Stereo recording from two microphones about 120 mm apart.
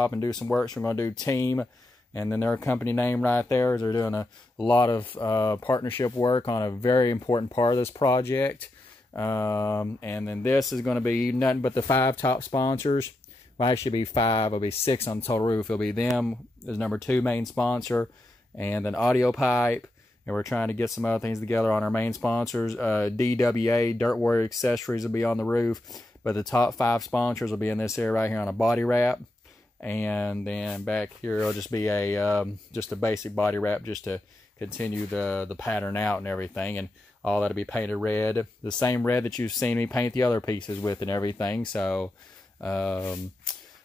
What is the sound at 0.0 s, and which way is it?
Speech, 25° left (ahead or behind).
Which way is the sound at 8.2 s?
20° left (ahead or behind).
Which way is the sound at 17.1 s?
15° left (ahead or behind).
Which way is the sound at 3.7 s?
35° left (ahead or behind).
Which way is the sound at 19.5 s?
20° left (ahead or behind).